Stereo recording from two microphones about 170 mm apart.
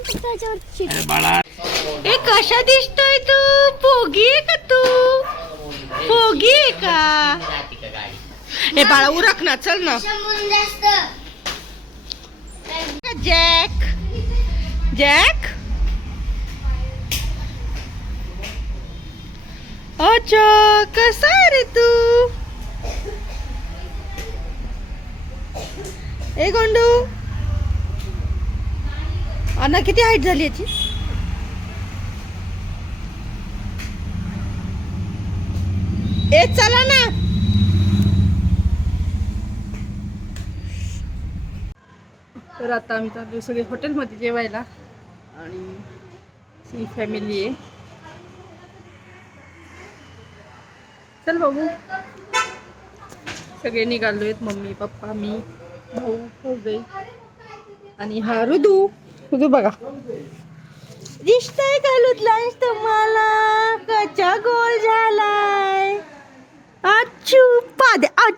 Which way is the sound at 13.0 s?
Centre (ahead or behind).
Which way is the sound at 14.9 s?
Centre (ahead or behind).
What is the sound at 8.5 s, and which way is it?
Speech, 5° right (ahead or behind).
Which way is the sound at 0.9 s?
35° right (ahead or behind).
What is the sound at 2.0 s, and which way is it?
Speech, 5° left (ahead or behind).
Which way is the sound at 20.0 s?
Centre (ahead or behind).